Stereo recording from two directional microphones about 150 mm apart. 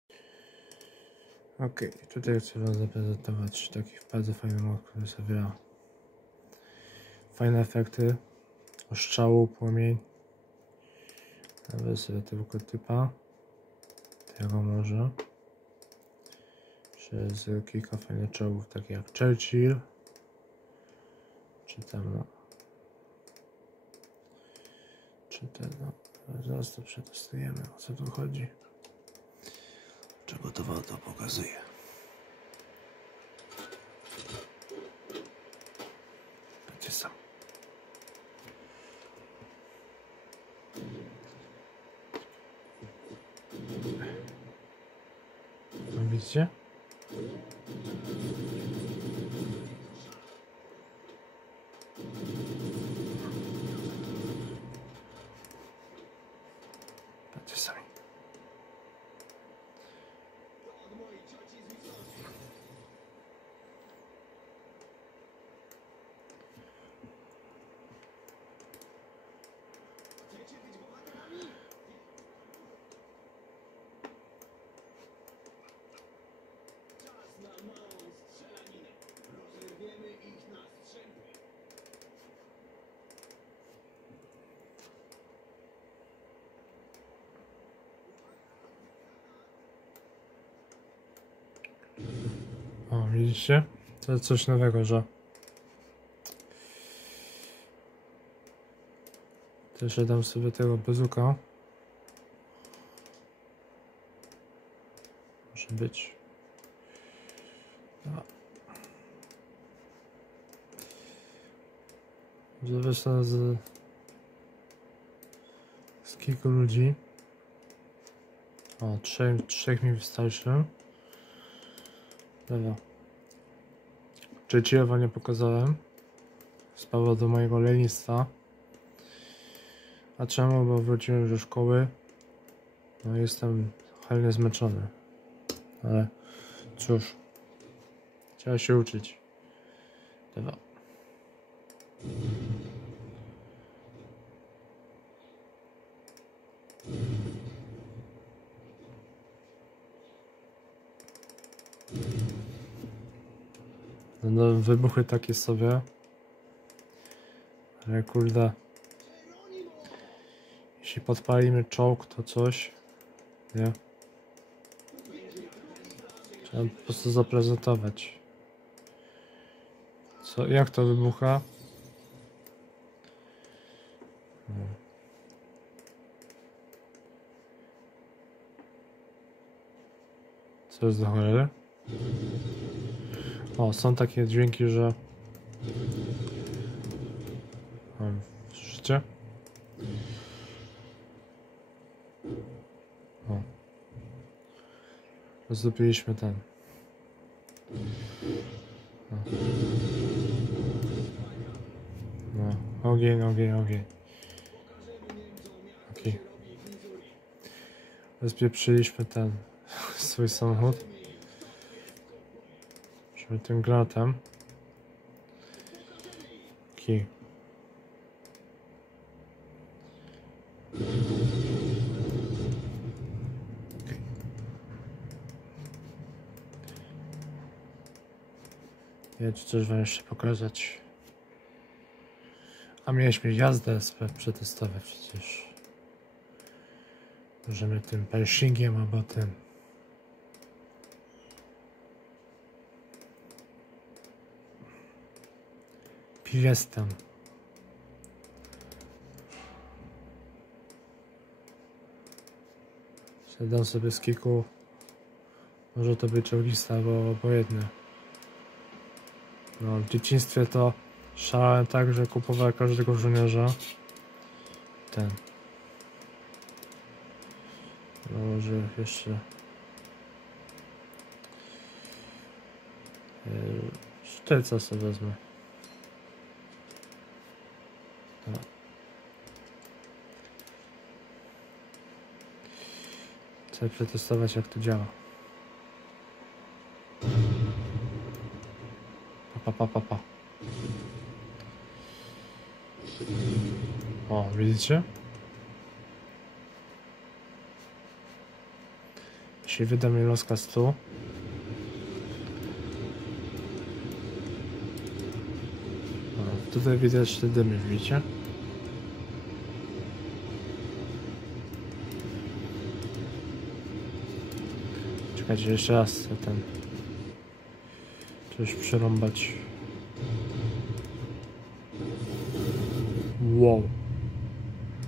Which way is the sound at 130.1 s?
5° right (ahead or behind).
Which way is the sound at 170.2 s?
5° right (ahead or behind).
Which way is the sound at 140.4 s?
5° right (ahead or behind).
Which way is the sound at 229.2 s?
15° right (ahead or behind).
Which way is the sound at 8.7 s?
15° right (ahead or behind).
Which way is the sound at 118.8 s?
5° right (ahead or behind).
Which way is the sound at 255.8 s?
15° right (ahead or behind).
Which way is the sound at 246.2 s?
15° right (ahead or behind).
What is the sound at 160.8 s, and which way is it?
Speech, 5° right (ahead or behind).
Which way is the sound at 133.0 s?
5° right (ahead or behind).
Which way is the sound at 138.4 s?
10° right (ahead or behind).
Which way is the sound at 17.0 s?
15° right (ahead or behind).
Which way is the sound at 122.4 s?
10° right (ahead or behind).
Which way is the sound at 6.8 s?
15° right (ahead or behind).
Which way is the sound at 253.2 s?
15° right (ahead or behind).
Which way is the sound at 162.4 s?
5° right (ahead or behind).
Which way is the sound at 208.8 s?
10° right (ahead or behind).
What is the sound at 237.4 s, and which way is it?
Speech, 15° right (ahead or behind).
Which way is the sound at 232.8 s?
5° right (ahead or behind).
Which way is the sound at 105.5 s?
15° right (ahead or behind).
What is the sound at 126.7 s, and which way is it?
Speech, 15° right (ahead or behind).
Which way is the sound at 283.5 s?
10° right (ahead or behind).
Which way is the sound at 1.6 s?
20° right (ahead or behind).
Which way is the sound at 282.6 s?
10° right (ahead or behind).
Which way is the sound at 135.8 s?
10° right (ahead or behind).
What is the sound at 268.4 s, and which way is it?
Speech, 15° right (ahead or behind).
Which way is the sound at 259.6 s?
15° right (ahead or behind).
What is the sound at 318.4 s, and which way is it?
Speech, 10° right (ahead or behind).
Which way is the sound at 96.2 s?
15° right (ahead or behind).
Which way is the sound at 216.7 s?
10° right (ahead or behind).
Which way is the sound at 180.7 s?
5° right (ahead or behind).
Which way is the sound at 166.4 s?
5° right (ahead or behind).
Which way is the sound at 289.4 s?
5° right (ahead or behind).